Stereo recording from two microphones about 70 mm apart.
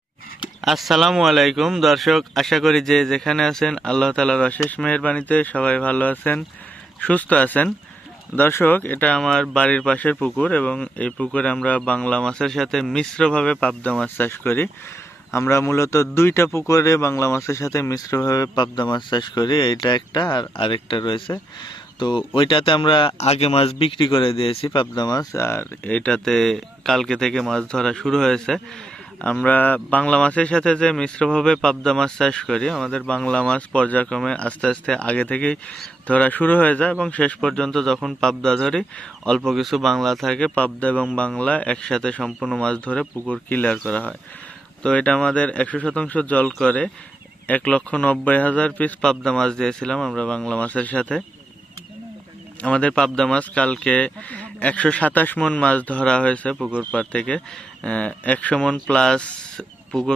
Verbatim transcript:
আসসালামু আলাইকুম দর্শক, আশা করি যে যেখানে আছেন আল্লাহ তাআলার অশেষ মেহেরবানিতে সবাই ভালো আছেন, সুস্থ আছেন। দর্শক, এটা আমার বাড়ির পাশের পুকুর এবং এই পুকুরে আমরা বাংলা মাছের সাথে মিশ্রভাবে পাবদা মাছ চাষ করি। আমরা মূলত দুইটা পুকুরে বাংলা মাছের সাথে মিশ্রভাবে পাবদা মাছ চাষ করি, এইটা একটা আর আরেকটা রয়েছে। তো ওইটাতে আমরা আগে মাছ বিক্রি করে দিয়েছি পাবদা মাছ, আর এইটাতে কালকে থেকে মাছ ধরা শুরু হয়েছে। আমরা বাংলা মাছের সাথে যে মিশ্রভাবে পাবদা মাছ চাষ করি, আমাদের বাংলা মাছ পর্যায়ক্রমে আস্তে আস্তে আগে থেকেই ধরা শুরু হয়ে যায় এবং শেষ পর্যন্ত যখন পাবদা ধরি অল্প কিছু বাংলা থাকে, পাবদা এবং বাংলা একসাথে সম্পূর্ণ মাছ ধরে পুকুর ক্লিয়ার করা হয়। তো এটা আমাদের একশো শতাংশ জল করে এক লক্ষ নব্বই হাজার পিস পাবদা মাছ দিয়েছিলাম আমরা বাংলা মাছের সাথে। আমাদের পাবদা মাছ কালকে একশো সাতাশ মন মাছ ধরা হয়েছে পুকুর পাড় থেকে, একশো মন প্লাস পুকুর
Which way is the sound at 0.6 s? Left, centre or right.
Centre.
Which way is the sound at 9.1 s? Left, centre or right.
Centre.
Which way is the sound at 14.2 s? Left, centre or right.
Left.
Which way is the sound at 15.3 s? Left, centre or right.
Left.